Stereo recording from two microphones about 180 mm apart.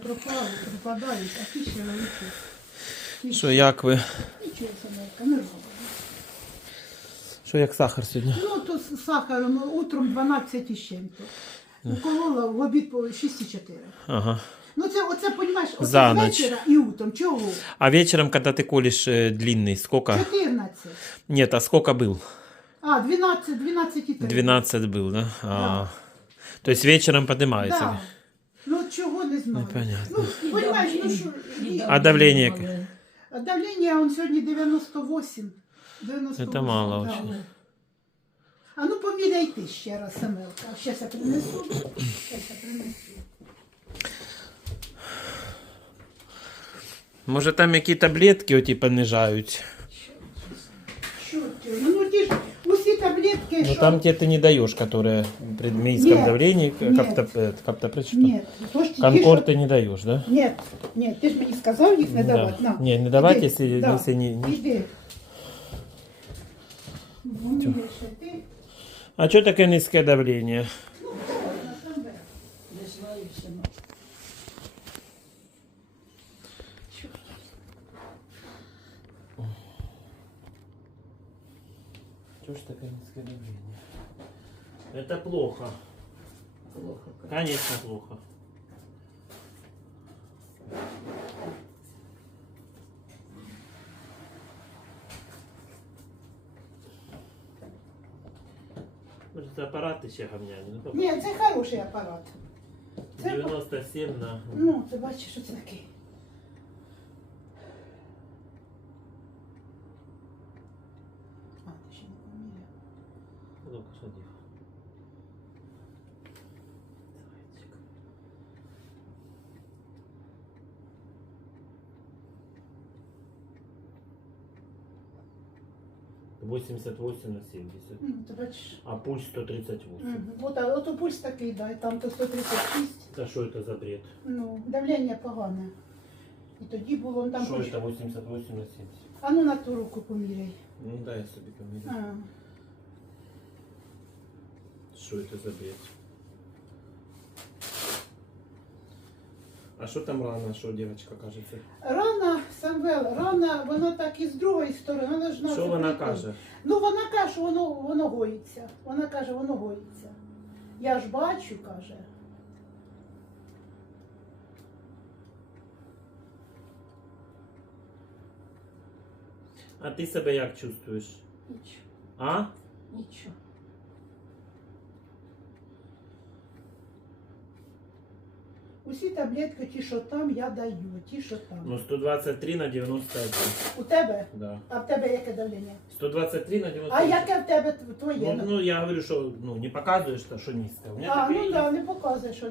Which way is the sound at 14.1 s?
5° right (ahead or behind).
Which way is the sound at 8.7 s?
Centre (ahead or behind).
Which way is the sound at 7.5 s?
15° left (ahead or behind).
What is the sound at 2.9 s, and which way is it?
Sniff, centre (ahead or behind).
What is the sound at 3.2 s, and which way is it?
Speech, 15° right (ahead or behind).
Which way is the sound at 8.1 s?
25° left (ahead or behind).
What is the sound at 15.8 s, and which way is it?
Speech, 5° right (ahead or behind).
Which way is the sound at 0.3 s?
25° right (ahead or behind).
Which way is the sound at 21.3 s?
10° right (ahead or behind).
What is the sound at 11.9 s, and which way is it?
Speech, centre (ahead or behind).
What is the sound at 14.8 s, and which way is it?
Speech, 20° right (ahead or behind).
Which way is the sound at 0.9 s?
5° right (ahead or behind).